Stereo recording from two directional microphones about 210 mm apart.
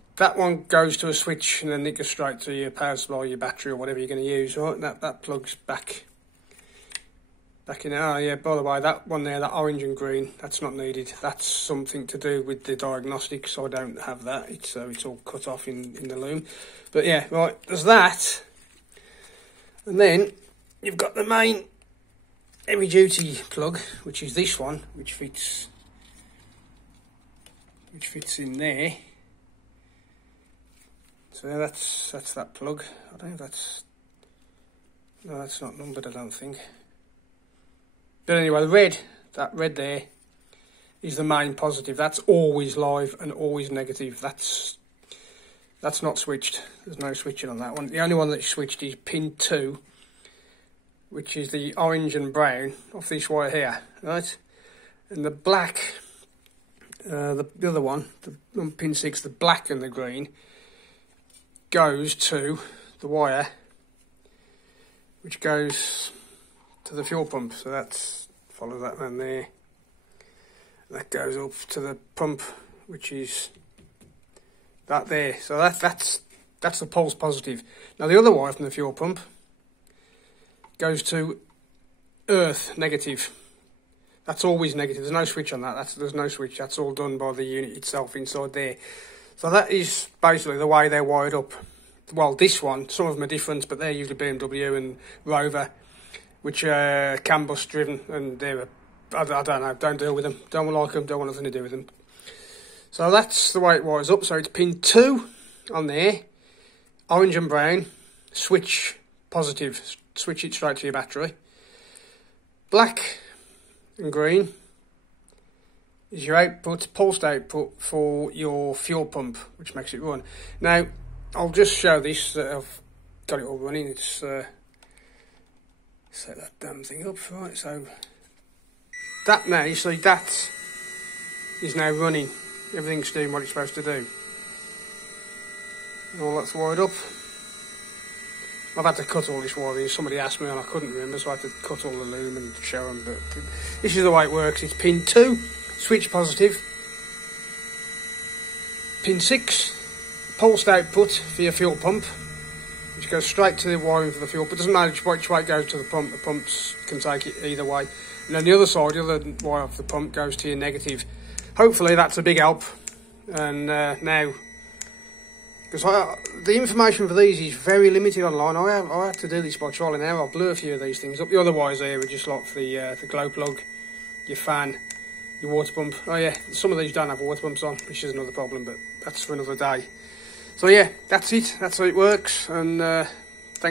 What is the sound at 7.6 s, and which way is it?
Speech, 5° right (ahead or behind).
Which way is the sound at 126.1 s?
Centre (ahead or behind).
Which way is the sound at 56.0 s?
Centre (ahead or behind).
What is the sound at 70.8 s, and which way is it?
A man's voice, centre (ahead or behind).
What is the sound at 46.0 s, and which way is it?
Speech, 5° right (ahead or behind).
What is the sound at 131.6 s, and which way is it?
Speech, centre (ahead or behind).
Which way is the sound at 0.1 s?
5° right (ahead or behind).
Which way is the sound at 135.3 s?
15° left (ahead or behind).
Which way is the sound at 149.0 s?
Centre (ahead or behind).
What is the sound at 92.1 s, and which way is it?
Speech, 5° left (ahead or behind).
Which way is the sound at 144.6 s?
Centre (ahead or behind).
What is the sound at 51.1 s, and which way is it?
Speech, 5° right (ahead or behind).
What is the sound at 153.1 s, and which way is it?
Speech, centre (ahead or behind).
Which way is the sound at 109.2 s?
Centre (ahead or behind).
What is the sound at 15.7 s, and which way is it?
Speech, 10° left (ahead or behind).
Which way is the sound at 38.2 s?
5° right (ahead or behind).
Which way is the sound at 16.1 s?
Centre (ahead or behind).